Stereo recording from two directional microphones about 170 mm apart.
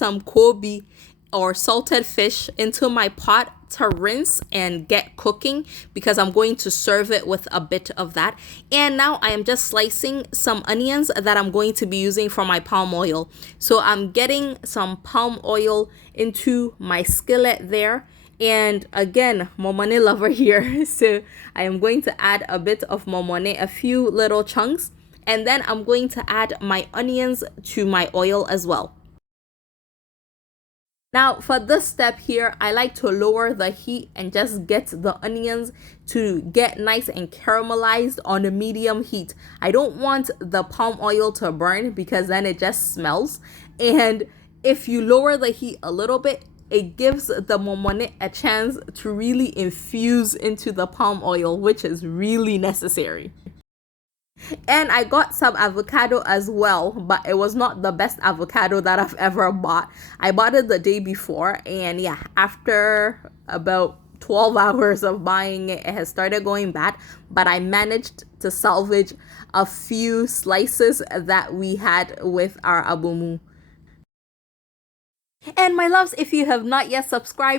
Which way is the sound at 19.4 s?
15° left (ahead or behind).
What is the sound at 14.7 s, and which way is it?
A woman's voice, 5° left (ahead or behind).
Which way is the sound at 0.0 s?
15° left (ahead or behind).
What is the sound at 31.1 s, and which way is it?
A woman's voice, 15° left (ahead or behind).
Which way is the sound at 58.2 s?
15° left (ahead or behind).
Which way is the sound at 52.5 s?
35° left (ahead or behind).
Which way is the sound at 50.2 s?
25° left (ahead or behind).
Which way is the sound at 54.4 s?
20° left (ahead or behind).